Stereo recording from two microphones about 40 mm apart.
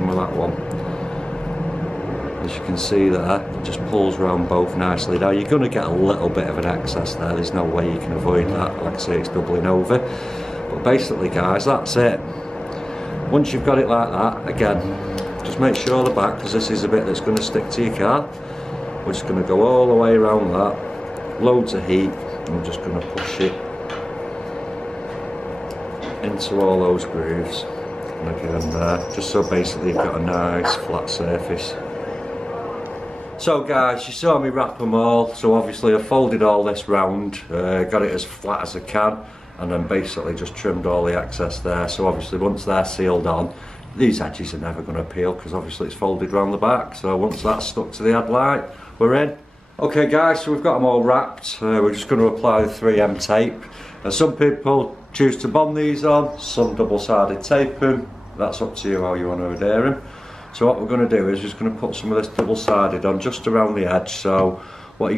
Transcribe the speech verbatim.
with that one. As you can see there, it just pulls around both nicely. Now you're going to get a little bit of an excess there, there's no way you can avoid that. Like I say, it's doubling over. But basically guys, that's it. Once you've got it like that, again, just make sure the back, because this is a bit that's going to stick to your car. We're just going to go all the way around that, loads of heat, and we're just going to push it into all those grooves. And again there, just so basically you've got a nice flat surface. So guys, you saw me wrap them all, so obviously I folded all this round, uh, got it as flat as I can, and then basically just trimmed all the excess there. So obviously once they're sealed on, these edges are never going to peel because obviously it's folded around the back. So once that's stuck to the headlight, we're in. Okay guys, so we've got them all wrapped. Uh, we're just going to apply the three M tape. Uh, some people choose to bond these on, some double-sided tape them. That's up to you how you want to adhere them. So what we're going to do is just going to put some of this double-sided on just around the edge. So what you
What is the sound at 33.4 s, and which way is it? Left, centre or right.
Speech, centre.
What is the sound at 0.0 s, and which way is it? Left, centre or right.
Speech, centre.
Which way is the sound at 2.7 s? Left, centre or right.
Centre.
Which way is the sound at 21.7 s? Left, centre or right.
Centre.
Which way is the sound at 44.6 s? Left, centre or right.
Centre.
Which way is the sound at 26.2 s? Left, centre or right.
Centre.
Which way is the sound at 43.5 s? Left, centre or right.
Left.